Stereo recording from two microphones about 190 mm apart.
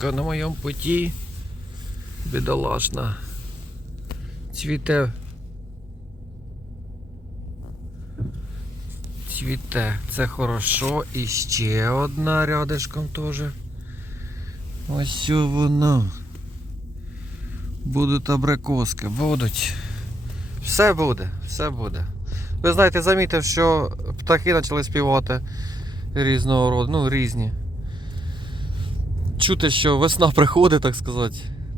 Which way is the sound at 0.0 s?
Centre (ahead or behind).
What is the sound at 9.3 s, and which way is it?
Speech, 10° right (ahead or behind).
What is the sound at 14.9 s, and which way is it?
Speech, 25° right (ahead or behind).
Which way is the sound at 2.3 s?
10° right (ahead or behind).